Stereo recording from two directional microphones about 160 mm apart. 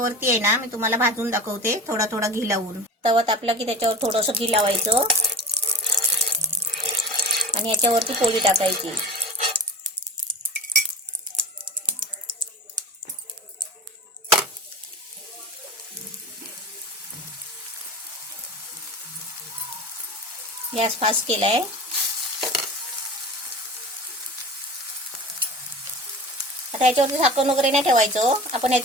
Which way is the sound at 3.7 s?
40° right (ahead or behind).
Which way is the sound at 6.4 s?
20° right (ahead or behind).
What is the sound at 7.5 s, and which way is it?
Speech, 30° right (ahead or behind).